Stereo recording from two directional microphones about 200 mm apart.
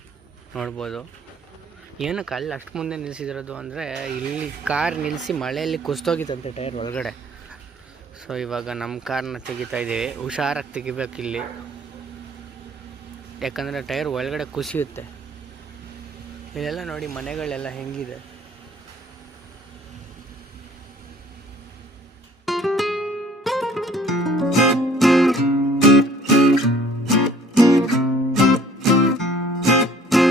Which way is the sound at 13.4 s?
Centre (ahead or behind).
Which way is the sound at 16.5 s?
Centre (ahead or behind).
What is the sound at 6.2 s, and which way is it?
Speech, 25° left (ahead or behind).